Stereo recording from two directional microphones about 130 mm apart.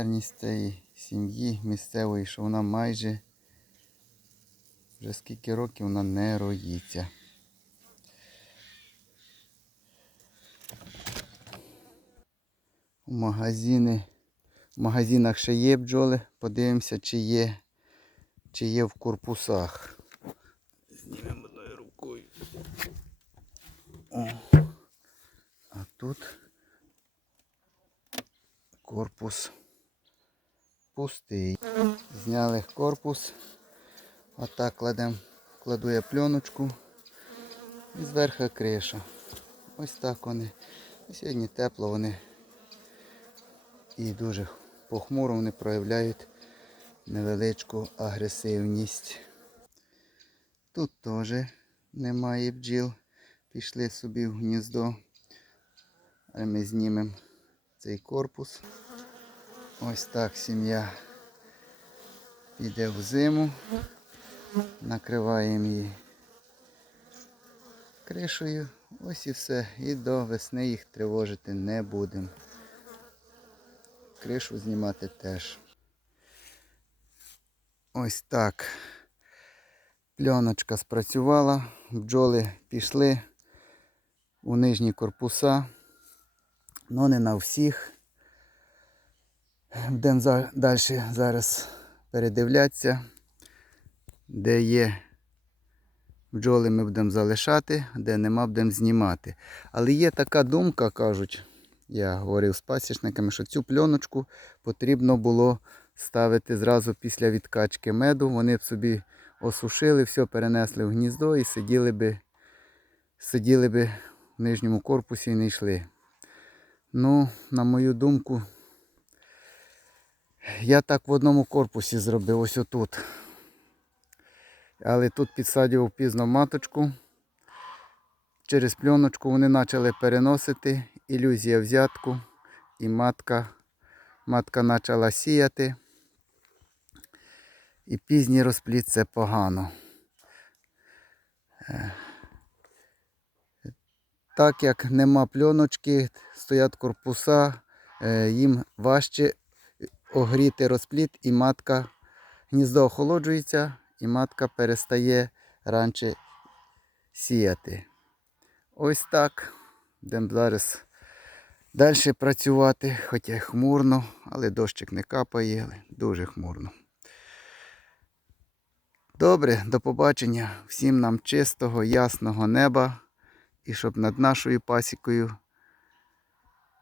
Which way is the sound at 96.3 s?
5° left (ahead or behind).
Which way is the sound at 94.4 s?
10° left (ahead or behind).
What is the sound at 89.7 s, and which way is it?
Speech, 20° right (ahead or behind).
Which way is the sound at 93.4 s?
Centre (ahead or behind).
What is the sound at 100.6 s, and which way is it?
Speech, 30° right (ahead or behind).